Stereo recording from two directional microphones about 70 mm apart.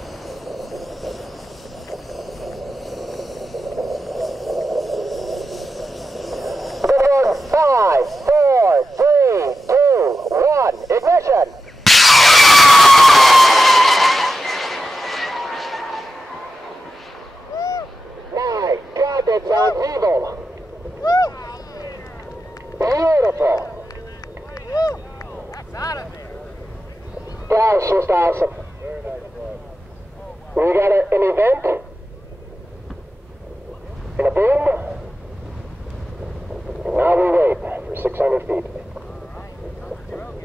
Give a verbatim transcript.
Five, four, three, two, one, ignition! My God, that sounds evil! Beautiful! That's out of there! That was just awesome. We got a, an event and a boom. Now we wait for six hundred feet.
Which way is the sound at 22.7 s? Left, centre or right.
Right.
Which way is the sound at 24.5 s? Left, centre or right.
Left.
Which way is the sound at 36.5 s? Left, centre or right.
Centre.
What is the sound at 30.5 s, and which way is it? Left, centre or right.
Radio, right.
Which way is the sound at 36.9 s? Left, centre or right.
Right.